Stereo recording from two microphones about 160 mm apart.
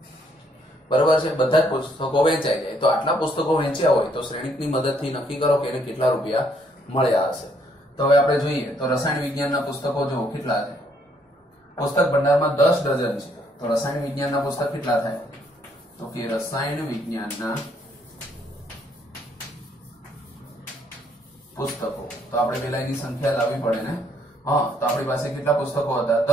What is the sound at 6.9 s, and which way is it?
A man's voice, 30° left (ahead or behind).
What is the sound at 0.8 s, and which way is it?
A man's voice, 30° left (ahead or behind).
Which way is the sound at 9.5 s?
25° left (ahead or behind).